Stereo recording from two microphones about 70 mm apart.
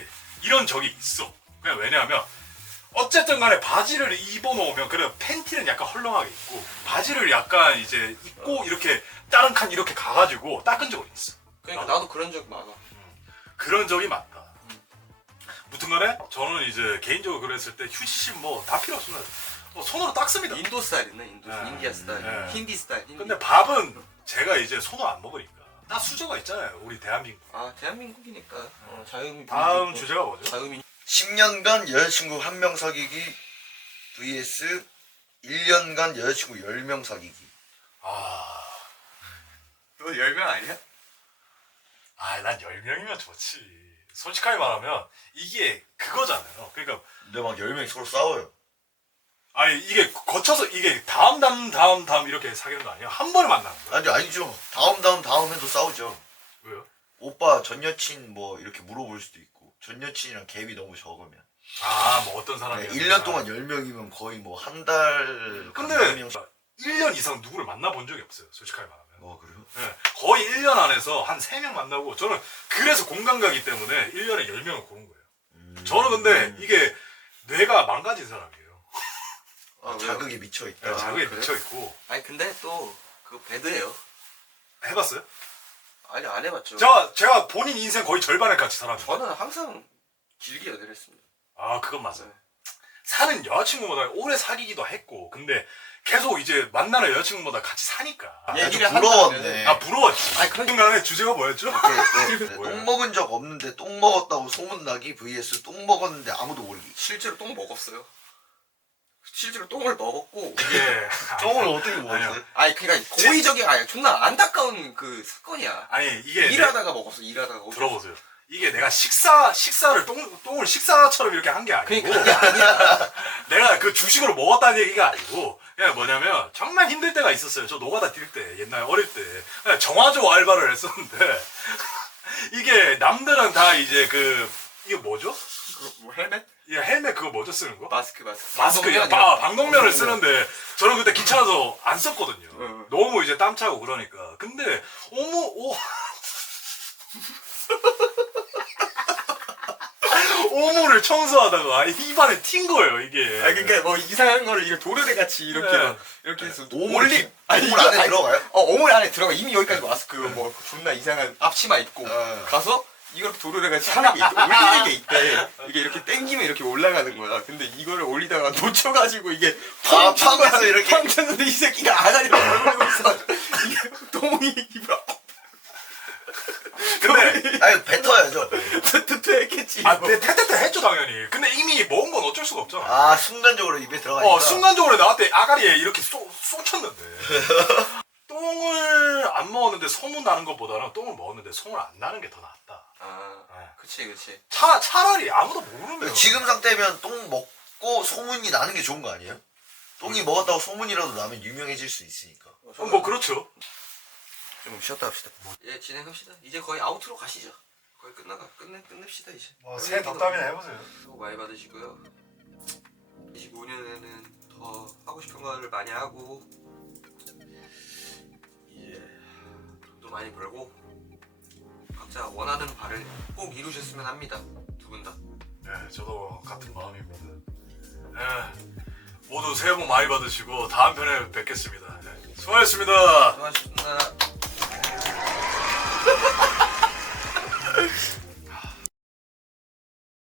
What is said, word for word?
이런 적이 있어. 그냥 왜냐하면 어쨌든 간에 바지를 입어놓으면 그래 팬티는 약간 헐렁하게 입고 바지를 약간 이제 입고 이렇게 다른 칸 이렇게 가가지고 닦은 적은 있어. 그러니까 나도, 나도 그런 적 많아. 음, 그런 적이 많다. 음. 무튼간에 저는 이제 개인적으로 그랬을 때 휴지심 뭐 다 필요 없으면 뭐 손으로 닦습니다. 인도 스타일이네. 인도 네. 인디아 스타일, 네. 힌디 스타일. 힌디. 근데 밥은 제가 이제 손으로 안 먹으니까 다 수저가 있잖아요. 우리 대한민국. 아 대한민국이니까. 어, 자유민. 다음 주제가 뭐죠? 자유민. 십 년간 여자친구 한 명 사귀기 vs 일 년간 여자친구 열 명 사귀기. 아, 너 열 명 아니야? 아, 난 열 명이면 좋지. 솔직하게 말하면 이게 그거잖아요. 그러니까 근데 막 열 명이 서로 싸워요. 아니 이게 거쳐서 이게 다음 다음 다음 다음 이렇게 사귀는 거 아니야? 한 번에 만나는 거야? 아니 아니죠. 다음 다음 다음 해도 싸우죠. 왜요? 오빠 전 여친 뭐 이렇게 물어볼 수도 있고 전 여친이랑 갭이 너무 적으면. 아 뭐 어떤 사람이 네, 일 년 동안 열 명이면 거의 뭐 한 달. 근데 일 년 이상 누구를 만나본 적이 없어요. 솔직하게 말하면. 어 그래요? 네, 거의 일 년 안에서 한 세 명 만나고 저는 그래서 공감가기 때문에 일 년에 열 명을 고른 거예요. 음... 저는 근데 음... 이게 뇌가 망가진 사람이에요. 아, 자극에 미쳐있다. 네, 자극에 아, 미쳐있고. 아니 근데 또 그거 배드예요. 해봤어요? 아니 안 해봤죠. 제가, 제가 본인 인생 거의 절반을 같이 살았는데 저는 항상 길게 연애를 했습니다. 아 그건 맞아요. 네. 사는 여자친구보다 오래 사귀기도 했고 근데 계속 이제 만나는 여자친구보다 같이 사니까. 아, 좀 부러웠네. 아 부러웠지. 아니 그러니까 주제가 뭐였죠? 네, 네. 똥 먹은 적 없는데 똥 먹었다고 소문나기 vs 똥 먹었는데 아무도 모르기. 실제로 똥 먹었어요. 실제로 똥을 먹었고 이게 똥을 어떻게 먹었어요? 아니 그러니까 고의적인 아니 존나 안타까운 그 사건이야. 아니 이게 일하다가 내... 먹었어. 일하다가 들어보세요. 이게 내가 식사 식사를 똥 똥을 식사처럼 이렇게 한 게 아니고 그러니까 그게 아니야. 내가 그 주식으로 먹었다는 얘기가 아니고 그냥 뭐냐면 정말 힘들 때가 있었어요. 저 노가다 뛸 때 옛날 어릴 때 그냥 정화조 알바를 했었는데 이게 남들은 다 이제 그 이게 뭐죠? 그 뭐 헬멧? 이 헬멧 그거 뭐죠 쓰는 거? 마스크 마스크 마스크 아, 방독면을 쓰는데 저는 그때 귀찮아서 안 썼거든요. 응. 너무 이제 땀 차고 그러니까 근데 어머 오 오모를 청소하다가 입안에 튄 거예요 이게. 아 그러니까 뭐 이상한 거를 이거 도르래 같이 이렇게 네. 이렇게 해서 오물이 아니 오물 안에 아니, 들어가요? 어 오물 안에 들어가 이미 여기까지 왔어. 그 뭐 존나 이상한 앞치마 입고 어. 가서 이걸 도르래 같이 하는 게 있대. 올리는 게 있대. 이게 이렇게 땡기면 이렇게 올라가는 거야. 근데 이거를 올리다가 놓쳐가지고 이게 아 팡에서 이렇게 팡 쳤는데 이 새끼가 아가리로 걸고 있어. 이게 똥이 입으로. 근데 아니 뱉어야죠. 퇴퇴퇴 했겠지. 아 퇴퇴퇴 했죠 당연히. 근데 이미 먹은 건 어쩔 수가 없잖아. 아 순간적으로 입에 들어가니까. 어 순간적으로 나한테 아가리에 이렇게 쏘 쏘쳤는데. 똥을 안 먹었는데 소문 나는 것보다는 똥을 먹었는데 소문 안 나는 게 더 낫다. 아, 네. 그치 그치. 차 차라리 아무도 모르면. 지금 상태면 똥 먹고 소문이 나는 게 좋은 거 아니에요? 똥이 음. 먹었다고 소문이라도 나면 유명해질 수 있으니까. 어, 뭐 그렇죠. 좀 쉬었다 합시다. 뭐. 예, 진행합시다. 이제 거의 아웃으로 가시죠. 거의 끝나가 끝내 끝냅시다 이제. 뭐 새해 덕담이나 해보세요. 수고 많이 받으시고요. 이십오 년에는 더 하고 싶은 거를 많이 하고 이제 돈도 많이 벌고 각자 원하는 바를 꼭 이루셨으면 합니다. 두 분 다. 네, 저도 같은 마음입니다. 네, 모두 새해 복 많이 받으시고 다음 편에 뵙겠습니다. 네, 수고하셨습니다. 수고하셨습니다.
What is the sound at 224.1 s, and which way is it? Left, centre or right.
Speech, left.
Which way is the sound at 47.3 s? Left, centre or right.
Centre.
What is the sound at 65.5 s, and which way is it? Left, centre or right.
Speech, centre.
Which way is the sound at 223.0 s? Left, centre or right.
Centre.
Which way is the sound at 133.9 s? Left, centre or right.
Centre.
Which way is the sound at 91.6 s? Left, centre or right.
Centre.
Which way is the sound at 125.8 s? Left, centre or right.
Centre.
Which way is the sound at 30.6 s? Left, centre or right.
Centre.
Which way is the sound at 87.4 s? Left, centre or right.
Centre.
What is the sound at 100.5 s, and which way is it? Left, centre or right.
Speech, left.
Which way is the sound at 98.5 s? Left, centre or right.
Centre.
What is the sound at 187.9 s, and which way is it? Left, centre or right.
Speech, centre.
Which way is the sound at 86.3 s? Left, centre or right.
Left.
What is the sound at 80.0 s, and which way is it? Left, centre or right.
Speech, centre.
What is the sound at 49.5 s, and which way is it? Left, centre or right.
Speech, centre.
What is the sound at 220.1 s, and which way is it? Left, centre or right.
Speech, centre.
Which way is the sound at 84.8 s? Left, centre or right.
Centre.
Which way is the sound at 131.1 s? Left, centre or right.
Centre.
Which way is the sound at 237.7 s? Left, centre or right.
Right.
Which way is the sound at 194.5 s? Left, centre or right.
Centre.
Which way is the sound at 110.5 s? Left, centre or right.
Centre.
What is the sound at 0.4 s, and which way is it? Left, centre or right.
Speech, centre.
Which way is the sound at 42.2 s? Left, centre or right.
Centre.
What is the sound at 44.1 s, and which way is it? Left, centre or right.
Speech, centre.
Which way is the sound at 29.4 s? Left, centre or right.
Centre.